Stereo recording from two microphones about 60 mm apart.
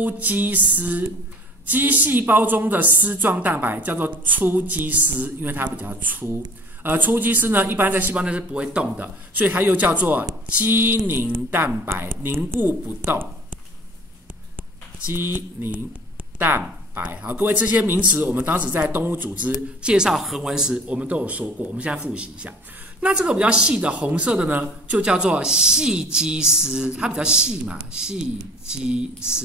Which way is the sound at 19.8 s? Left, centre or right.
Centre.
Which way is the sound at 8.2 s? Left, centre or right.
Right.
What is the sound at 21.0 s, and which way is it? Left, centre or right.
A woman's voice, right.